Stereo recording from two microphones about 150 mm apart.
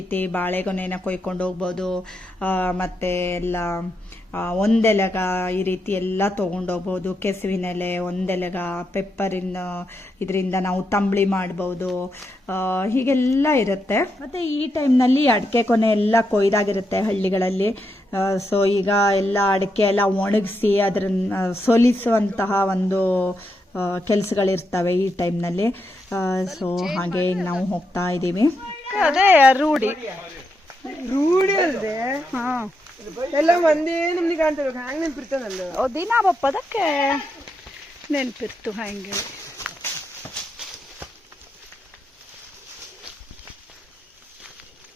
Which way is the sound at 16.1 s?
20° left (ahead or behind).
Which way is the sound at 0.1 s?
10° left (ahead or behind).